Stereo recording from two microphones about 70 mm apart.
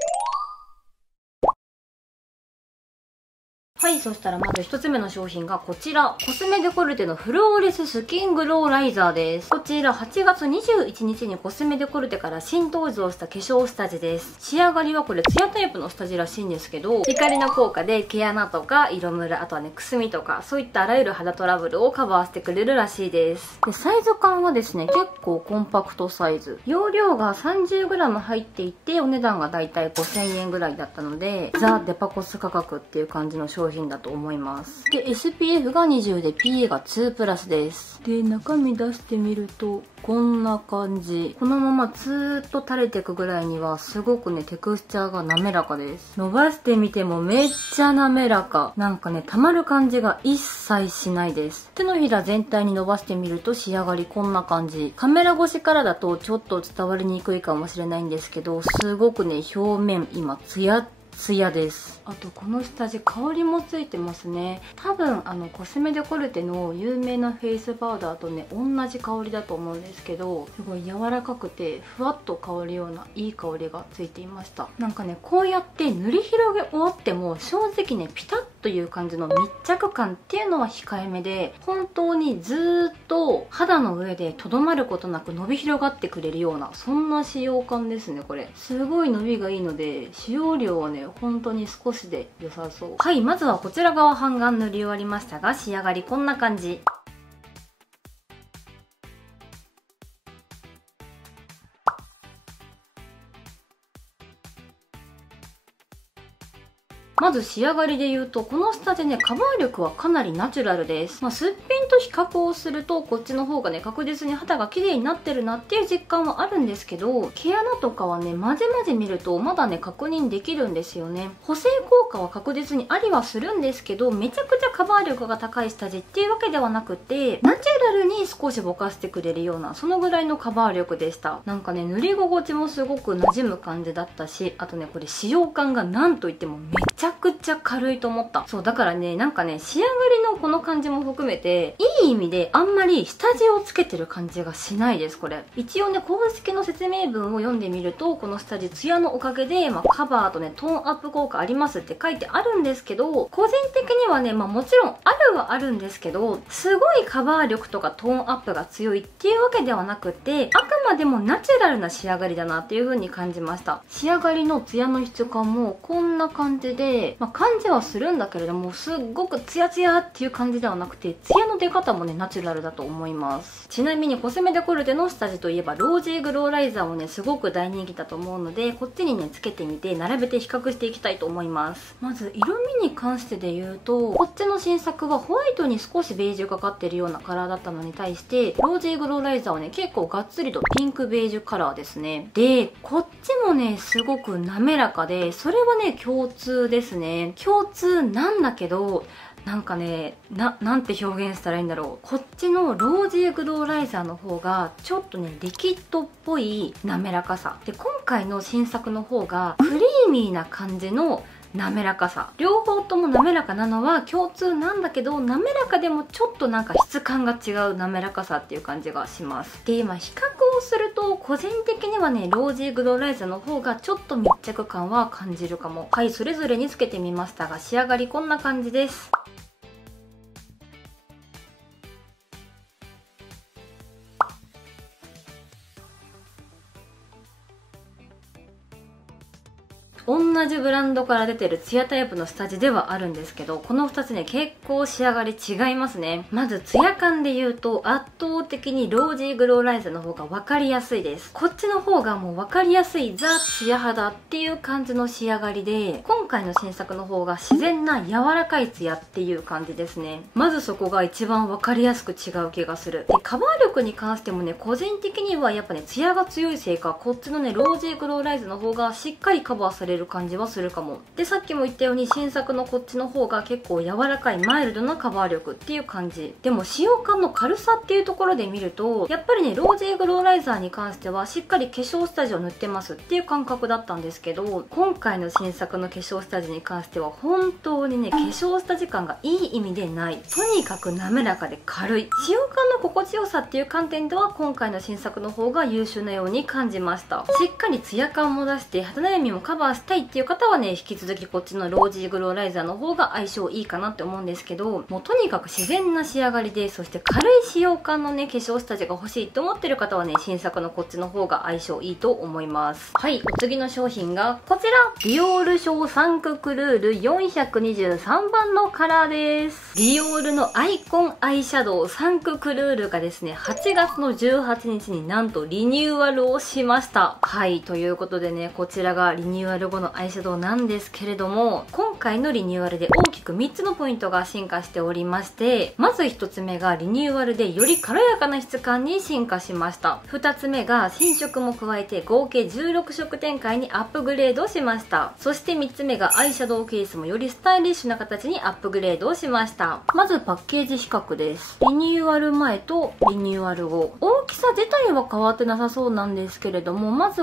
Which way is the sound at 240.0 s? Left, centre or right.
Centre.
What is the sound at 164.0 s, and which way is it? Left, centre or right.
Speech, centre.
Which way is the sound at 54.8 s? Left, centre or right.
Right.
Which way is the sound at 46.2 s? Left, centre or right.
Right.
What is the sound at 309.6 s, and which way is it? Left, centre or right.
Speech, centre.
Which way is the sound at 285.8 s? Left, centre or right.
Centre.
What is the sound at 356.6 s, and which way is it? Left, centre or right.
Speech, right.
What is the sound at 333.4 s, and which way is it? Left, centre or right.
A woman's voice, centre.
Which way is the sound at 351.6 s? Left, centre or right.
Right.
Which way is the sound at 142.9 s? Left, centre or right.
Centre.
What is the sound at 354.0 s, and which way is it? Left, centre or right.
Speech, right.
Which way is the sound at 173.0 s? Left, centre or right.
Centre.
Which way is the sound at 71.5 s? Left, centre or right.
Centre.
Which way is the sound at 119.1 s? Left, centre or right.
Centre.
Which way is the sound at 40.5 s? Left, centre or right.
Centre.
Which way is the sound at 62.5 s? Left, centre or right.
Centre.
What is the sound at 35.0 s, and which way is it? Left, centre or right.
A woman's voice, right.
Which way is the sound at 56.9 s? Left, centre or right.
Right.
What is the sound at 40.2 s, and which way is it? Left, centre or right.
A woman's voice, right.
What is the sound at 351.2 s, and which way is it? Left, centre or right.
Speech, right.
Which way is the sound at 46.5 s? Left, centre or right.
Right.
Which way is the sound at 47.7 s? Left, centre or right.
Right.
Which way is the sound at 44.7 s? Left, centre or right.
Right.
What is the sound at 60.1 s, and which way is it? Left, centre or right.
Speech, right.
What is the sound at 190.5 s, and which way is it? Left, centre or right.
Speech, centre.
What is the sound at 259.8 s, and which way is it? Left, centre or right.
Speech, centre.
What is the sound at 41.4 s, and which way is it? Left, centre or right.
Speech, right.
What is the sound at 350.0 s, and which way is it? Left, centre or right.
Speech, right.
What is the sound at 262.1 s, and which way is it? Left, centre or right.
Speech, centre.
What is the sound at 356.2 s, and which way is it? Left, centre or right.
Speech, right.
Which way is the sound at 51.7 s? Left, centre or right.
Right.